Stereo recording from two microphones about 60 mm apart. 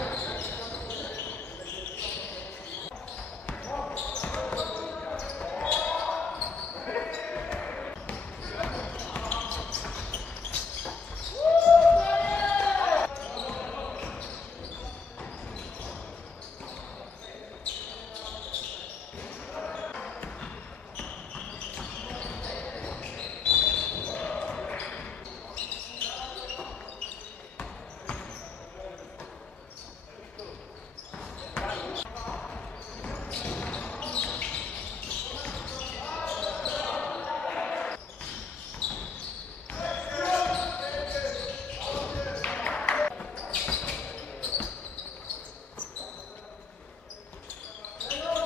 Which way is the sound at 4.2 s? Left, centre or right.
Left.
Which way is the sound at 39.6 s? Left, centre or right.
Centre.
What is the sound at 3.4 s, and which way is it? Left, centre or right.
Basketball bounce, left.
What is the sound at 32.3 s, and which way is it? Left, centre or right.
Basketball bounce, centre.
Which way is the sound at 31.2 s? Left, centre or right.
Centre.